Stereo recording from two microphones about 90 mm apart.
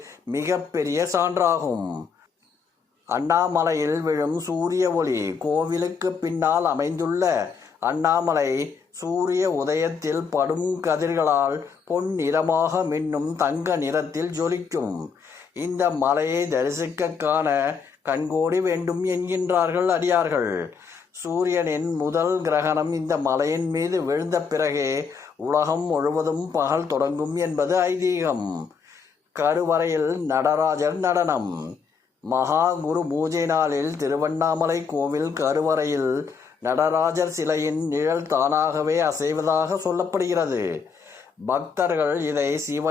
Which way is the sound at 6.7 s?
35° right (ahead or behind).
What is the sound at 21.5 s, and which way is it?
A man's voice, 30° right (ahead or behind).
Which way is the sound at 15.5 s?
25° right (ahead or behind).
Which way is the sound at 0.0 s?
35° right (ahead or behind).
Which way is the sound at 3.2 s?
35° right (ahead or behind).